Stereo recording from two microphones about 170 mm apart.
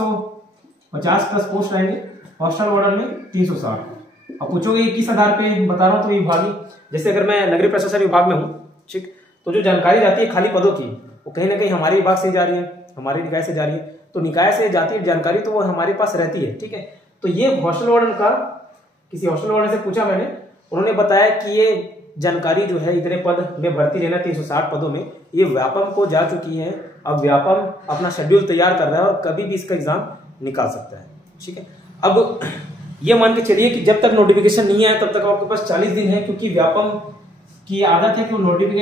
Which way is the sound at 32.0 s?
15° left (ahead or behind).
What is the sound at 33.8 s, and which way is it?
A man's voice, 25° right (ahead or behind).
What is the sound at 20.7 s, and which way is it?
Speech, 15° left (ahead or behind).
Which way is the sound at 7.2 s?
5° right (ahead or behind).